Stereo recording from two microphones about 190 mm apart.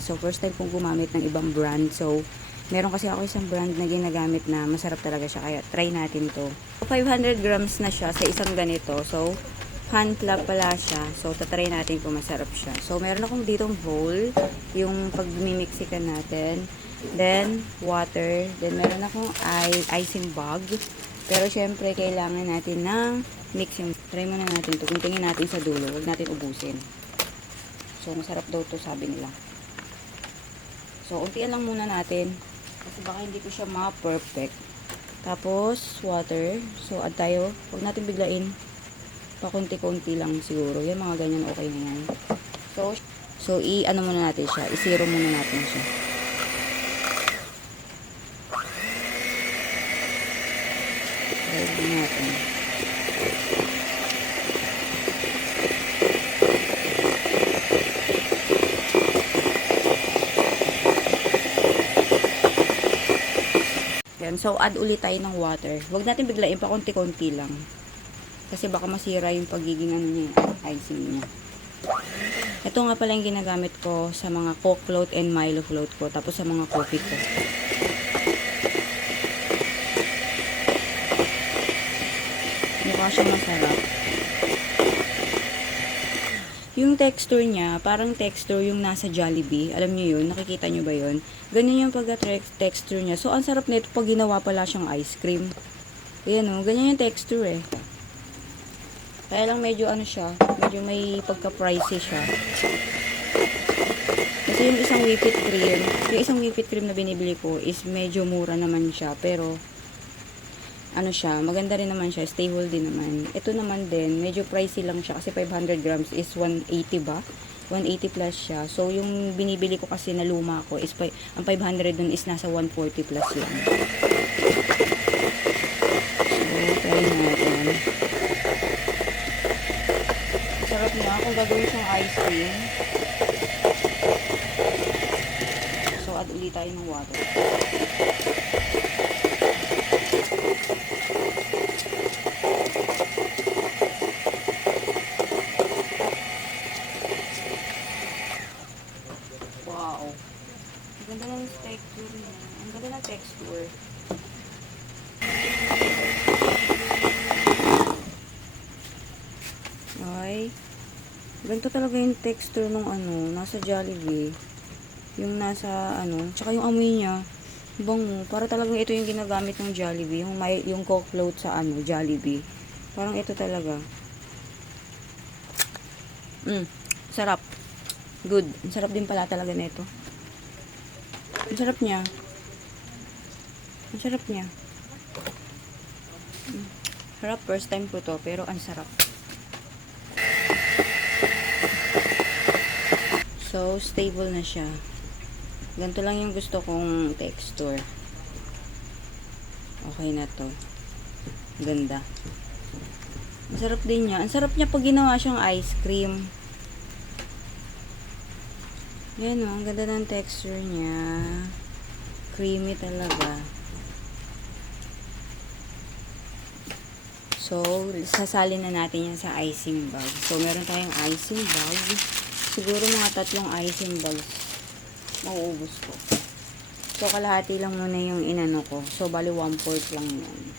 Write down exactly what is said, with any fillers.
So, first time kong gumamit ng ibang brand. So, meron kasi ako isang brand na ginagamit na masarap talaga siya. Kaya, try natin to. five hundred grams na siya sa isang ganito. So, hand flap pala siya. So, tatry natin kung masarap siya. So, meron akong ditong bowl. Yung pag-mimixikan natin. Then, water. Then, meron akong icing bag. Pero, syempre, kailangan natin ng mixing. Try muna natin to. Kuntingin natin sa dulo. Huwag natin ubusin. So, masarap daw to, sabi nila. So, untian lang muna natin. Kasi baka hindi ko siya ma-perfect. Tapos, water. So, add tayo. Huwag natin biglain. Pakunti-kunti lang siguro. Yan, mga ganyan. Okay na yan. So, so i-ano muna natin siya. I-zero muna natin siya. Ready natin. So, add ulit tayo ng water. Huwag natin biglain pa, konti-konti lang. Kasi baka masira yung pagiging ano niya, icing niya. Ito nga pala yung ginagamit ko sa mga Coke float and Milo float ko. Tapos sa mga coffee ko. Mukha siya masarap. Yung texture niya, parang texture yung nasa Jollibee. Alam niyo yun? Nakikita niyo ba yun? Ganyan yung pagka-texture niya. So, ang sarap nito pag ginawa pala siyang ice cream. Ayan o, ganyan yung texture eh. Kaya lang medyo ano siya, medyo may pagka-pricey siya. Kasi yung isang whipped cream, yung isang whipped cream na binibili ko is medyo mura naman siya. Pero, ano siya, maganda rin naman siya, stable din naman. Ito naman din, medyo pricey lang siya kasi five hundred grams is one eighty ba? one eighty plus siya. So, yung binibili ko kasi na luma ko is, ang five hundred dun is nasa one forty plus lang. So, try natin. Sarap na kung gagawin siyang ice cream. So, add ulit tayo ng water. Ang ganda ng texture niya. Ang ganda ng texture. Ay. Ganito talaga yung texture ng ano, nasa Jollibee. Yung nasa ano, tsaka yung amoy niya. Bango. Para talagang ito yung ginagamit ng Jollibee. Yung, may, yung Coke float sa ano, Jollibee. Parang ito talaga. Mm. Sarap. Good. Ang sarap din pala talaga nito. Ang sarap niya. Ang sarap niya. Mm. Sarap. First time ko to. Pero ang sarap. So, stable na siya. Ganito lang yung gusto kong texture. Okay na to. Ganda. Ang sarap din niya. Ang sarap niya pag ginawa siyang ice cream. Yan o. Ang ganda ng texture niya. Creamy talaga. So, sasalin na natin yan sa icing bag. So, meron tayong icing bag. Siguro mga tatlong icing bags mauubos ko. So, kalahati lang muna yung inano ko. So, bali one fourth lang yan.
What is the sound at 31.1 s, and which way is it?
Speech, 25° left (ahead or behind).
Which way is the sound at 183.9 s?
10° left (ahead or behind).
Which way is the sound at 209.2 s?
30° left (ahead or behind).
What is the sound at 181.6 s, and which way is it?
Speech, 25° left (ahead or behind).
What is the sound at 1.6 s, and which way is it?
Speech, 15° left (ahead or behind).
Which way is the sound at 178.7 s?
25° left (ahead or behind).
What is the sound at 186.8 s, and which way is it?
Speech, centre (ahead or behind).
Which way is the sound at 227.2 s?
20° left (ahead or behind).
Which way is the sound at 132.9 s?
Centre (ahead or behind).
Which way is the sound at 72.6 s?
30° left (ahead or behind).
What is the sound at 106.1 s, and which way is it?
Speech, 35° left (ahead or behind).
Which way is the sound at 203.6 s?
35° left (ahead or behind).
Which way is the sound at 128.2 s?
Centre (ahead or behind).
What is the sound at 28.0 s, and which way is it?
Speech, 25° left (ahead or behind).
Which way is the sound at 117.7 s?
30° left (ahead or behind).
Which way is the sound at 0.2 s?
20° left (ahead or behind).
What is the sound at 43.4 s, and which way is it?
Speech, 25° left (ahead or behind).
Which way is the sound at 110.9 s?
30° left (ahead or behind).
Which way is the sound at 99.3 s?
30° left (ahead or behind).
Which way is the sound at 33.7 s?
30° left (ahead or behind).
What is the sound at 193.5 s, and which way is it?
Speech, 35° left (ahead or behind).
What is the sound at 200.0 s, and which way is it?
Speech, 25° left (ahead or behind).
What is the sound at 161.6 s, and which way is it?
Speech, 15° left (ahead or behind).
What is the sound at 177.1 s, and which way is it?
Speech, 5° left (ahead or behind).